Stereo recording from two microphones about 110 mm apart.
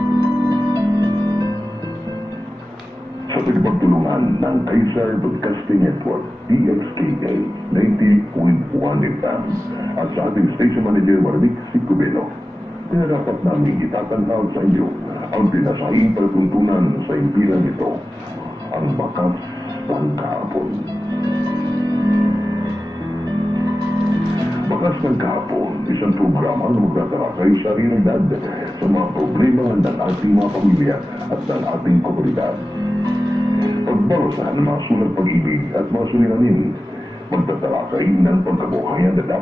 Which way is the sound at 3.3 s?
35° right (ahead or behind).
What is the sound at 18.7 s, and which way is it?
Speech, 40° right (ahead or behind).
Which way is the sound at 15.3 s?
40° right (ahead or behind).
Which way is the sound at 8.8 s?
40° right (ahead or behind).